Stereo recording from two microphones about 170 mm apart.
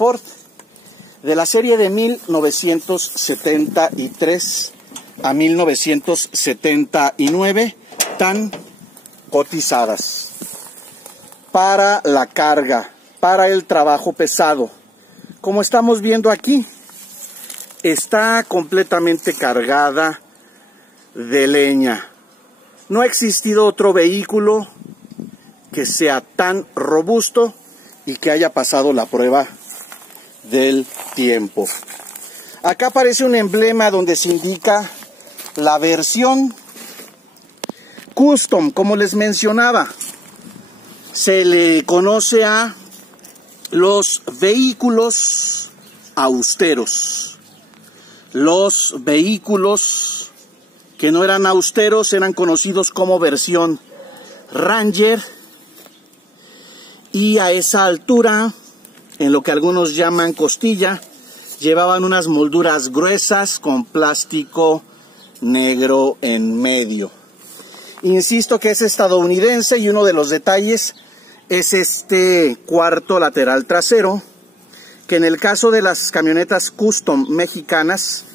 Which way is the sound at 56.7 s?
25° left (ahead or behind).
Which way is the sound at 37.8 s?
15° left (ahead or behind).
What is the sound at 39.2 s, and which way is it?
Speech, 15° left (ahead or behind).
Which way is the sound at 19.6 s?
15° left (ahead or behind).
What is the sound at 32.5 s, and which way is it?
Speech, 15° left (ahead or behind).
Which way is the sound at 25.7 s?
15° left (ahead or behind).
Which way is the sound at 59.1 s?
25° left (ahead or behind).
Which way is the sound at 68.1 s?
20° left (ahead or behind).